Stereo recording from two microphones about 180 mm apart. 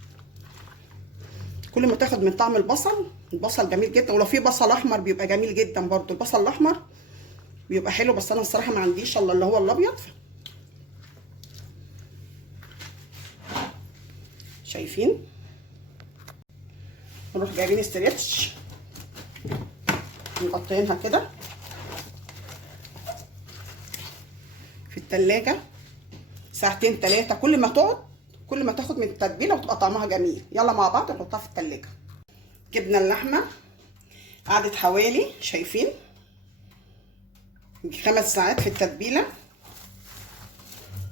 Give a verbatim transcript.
كل ما تاخد من طعم البصل. البصل جميل جدا، ولو في بصل احمر بيبقى جميل جدا برضو. البصل الاحمر بيبقى حلو، بس انا الصراحه ما عنديش الا اللي هو الابيض. شايفين؟ نروح جايبين استريتش مقطعينها كده في التلاجة ساعتين تلاتة. كل ما تقعد كل ما تاخد من التتبيله وتبقى طعمها جميل. يلا مع بعض نحطها في التلاجة. جبنا اللحمه قعدت حوالي شايفين خمس ساعات في التتبيله.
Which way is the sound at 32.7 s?
50° right (ahead or behind).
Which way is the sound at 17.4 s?
55° right (ahead or behind).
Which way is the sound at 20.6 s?
25° right (ahead or behind).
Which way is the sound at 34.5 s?
35° right (ahead or behind).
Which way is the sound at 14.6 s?
30° right (ahead or behind).